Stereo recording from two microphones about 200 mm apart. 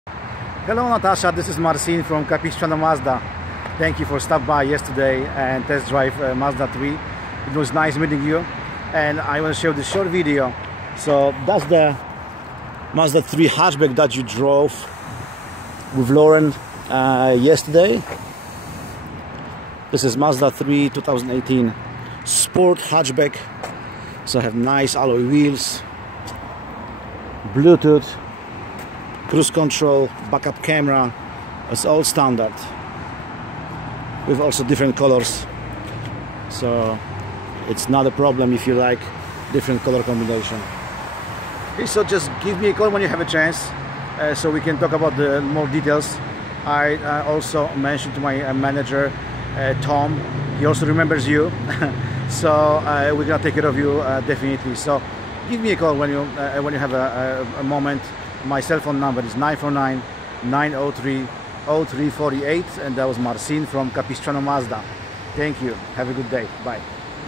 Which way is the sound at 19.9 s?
25° right (ahead or behind).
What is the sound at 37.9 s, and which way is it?
Speech, 35° right (ahead or behind).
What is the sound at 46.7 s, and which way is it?
Speech, centre (ahead or behind).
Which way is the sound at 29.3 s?
35° right (ahead or behind).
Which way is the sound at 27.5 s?
15° right (ahead or behind).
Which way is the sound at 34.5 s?
45° right (ahead or behind).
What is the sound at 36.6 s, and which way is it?
Speech, 45° right (ahead or behind).